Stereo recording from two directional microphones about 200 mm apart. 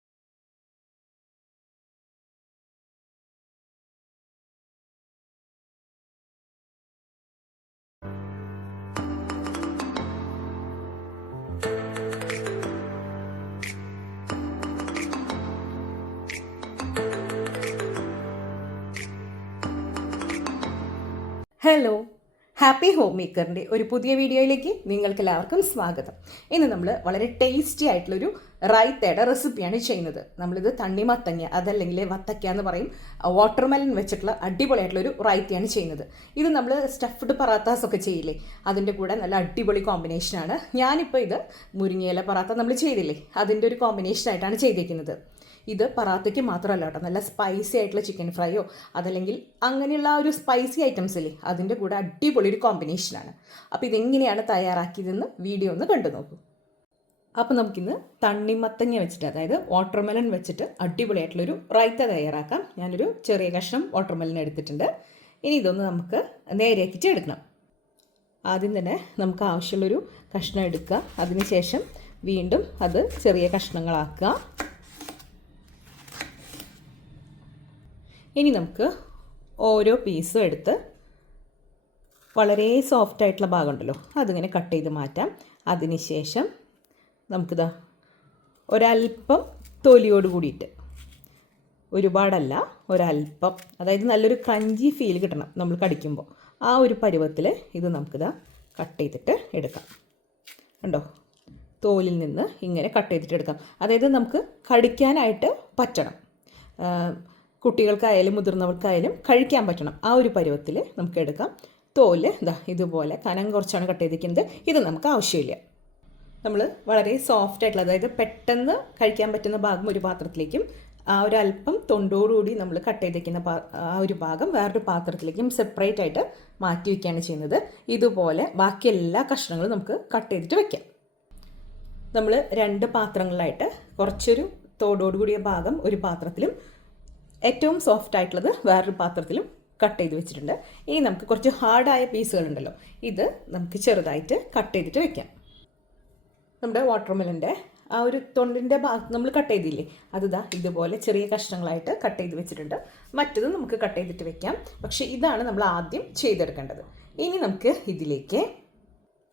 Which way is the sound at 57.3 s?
25° left (ahead or behind).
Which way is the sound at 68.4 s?
35° left (ahead or behind).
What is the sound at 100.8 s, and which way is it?
A woman's voice, 30° left (ahead or behind).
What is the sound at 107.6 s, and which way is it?
A woman's voice, 35° left (ahead or behind).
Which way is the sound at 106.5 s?
30° left (ahead or behind).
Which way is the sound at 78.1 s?
35° left (ahead or behind).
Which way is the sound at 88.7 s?
30° left (ahead or behind).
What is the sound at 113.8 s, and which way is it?
A woman's voice, 35° left (ahead or behind).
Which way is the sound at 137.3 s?
30° left (ahead or behind).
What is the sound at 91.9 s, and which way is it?
A woman's voice, 30° left (ahead or behind).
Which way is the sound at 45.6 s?
20° left (ahead or behind).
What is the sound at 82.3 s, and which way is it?
Speech, 30° left (ahead or behind).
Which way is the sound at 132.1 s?
30° left (ahead or behind).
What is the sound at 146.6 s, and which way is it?
A woman's voice, 20° left (ahead or behind).